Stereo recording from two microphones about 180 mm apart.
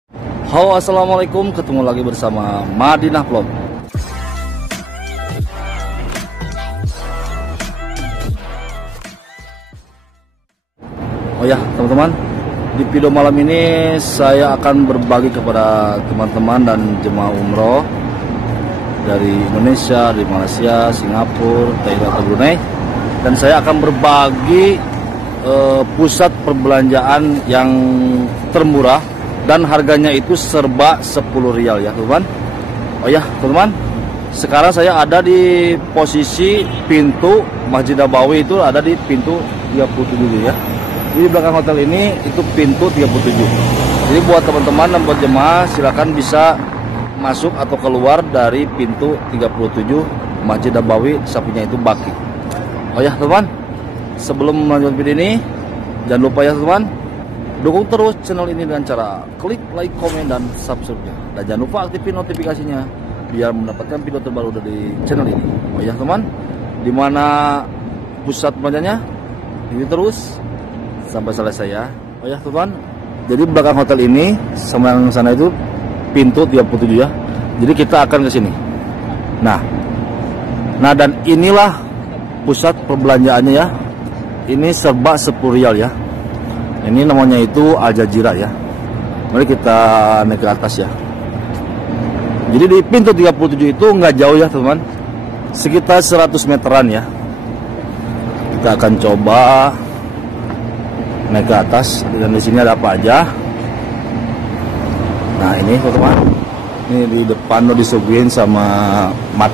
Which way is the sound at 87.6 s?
15° right (ahead or behind).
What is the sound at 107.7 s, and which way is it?
Speech, 20° right (ahead or behind).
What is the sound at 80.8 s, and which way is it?
A man's voice, 5° right (ahead or behind).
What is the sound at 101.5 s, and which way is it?
Speech, 20° right (ahead or behind).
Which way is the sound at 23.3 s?
5° right (ahead or behind).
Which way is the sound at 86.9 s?
15° right (ahead or behind).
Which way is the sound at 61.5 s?
10° right (ahead or behind).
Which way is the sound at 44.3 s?
Centre (ahead or behind).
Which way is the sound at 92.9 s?
5° right (ahead or behind).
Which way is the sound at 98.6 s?
15° right (ahead or behind).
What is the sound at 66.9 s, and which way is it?
A man's voice, 5° right (ahead or behind).